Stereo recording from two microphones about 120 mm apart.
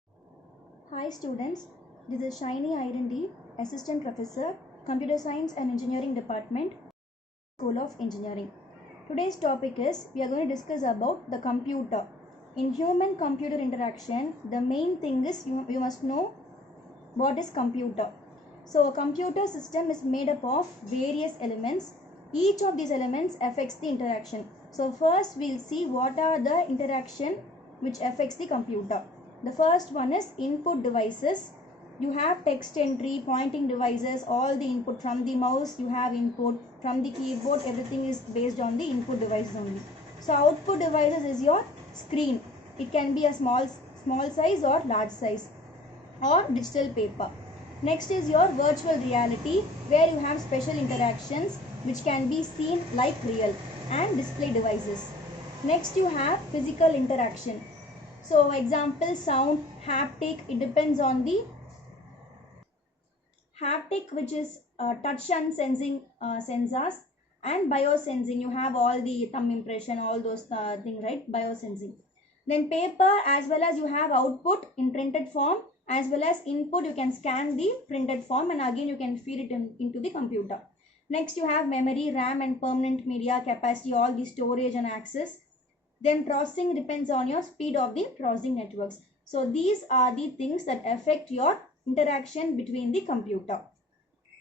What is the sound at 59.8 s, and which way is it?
A woman's voice, 65° left (ahead or behind).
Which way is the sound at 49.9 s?
65° left (ahead or behind).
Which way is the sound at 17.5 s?
70° left (ahead or behind).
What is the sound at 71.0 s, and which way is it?
A woman's voice, 65° left (ahead or behind).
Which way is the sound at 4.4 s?
75° left (ahead or behind).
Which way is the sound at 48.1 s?
90° left.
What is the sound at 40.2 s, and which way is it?
A woman's voice, 90° left.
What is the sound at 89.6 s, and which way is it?
A woman's voice, 65° left (ahead or behind).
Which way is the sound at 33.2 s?
65° left (ahead or behind).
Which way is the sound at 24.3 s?
65° left (ahead or behind).